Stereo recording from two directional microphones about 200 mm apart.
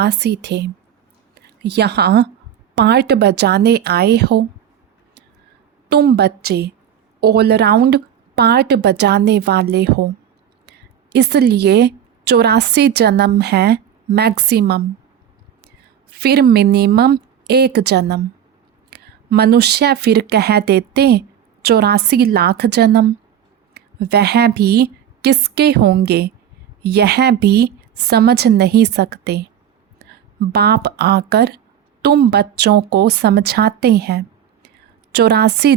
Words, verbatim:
आसी थे। यहाँ पार्ट बजाने आए हो? तुम बच्चे ऑलराउंड पार्ट बजाने वाले हो, इसलिए चौरासी जन्म है मैक्सिमम, फिर मिनिमम एक जन्म। मनुष्य फिर कह देते चौरासी लाख जन्म, वह भी किसके होंगे यह भी समझ नहीं सकते। बाप आकर तुम बच्चों को समझाते हैं चौरासी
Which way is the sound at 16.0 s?
55° right (ahead or behind).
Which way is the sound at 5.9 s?
55° right (ahead or behind).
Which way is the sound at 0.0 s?
55° right (ahead or behind).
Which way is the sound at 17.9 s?
55° right (ahead or behind).